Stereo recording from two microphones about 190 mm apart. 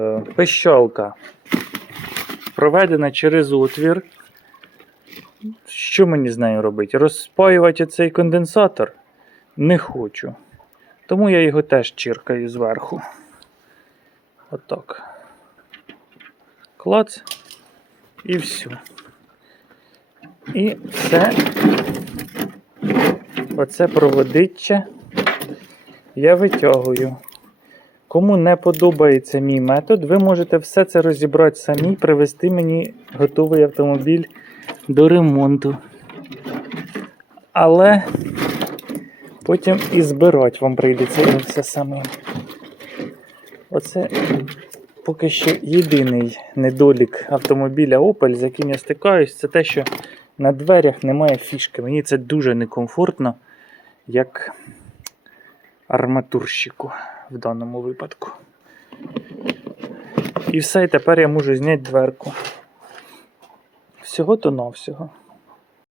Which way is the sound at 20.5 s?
10° left (ahead or behind).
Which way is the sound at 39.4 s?
20° left (ahead or behind).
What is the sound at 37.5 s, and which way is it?
Speech, 10° left (ahead or behind).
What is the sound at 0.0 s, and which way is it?
Speech, 15° left (ahead or behind).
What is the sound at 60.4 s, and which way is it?
Speech, 10° left (ahead or behind).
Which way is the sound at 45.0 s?
20° left (ahead or behind).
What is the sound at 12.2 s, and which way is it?
Speech, 15° right (ahead or behind).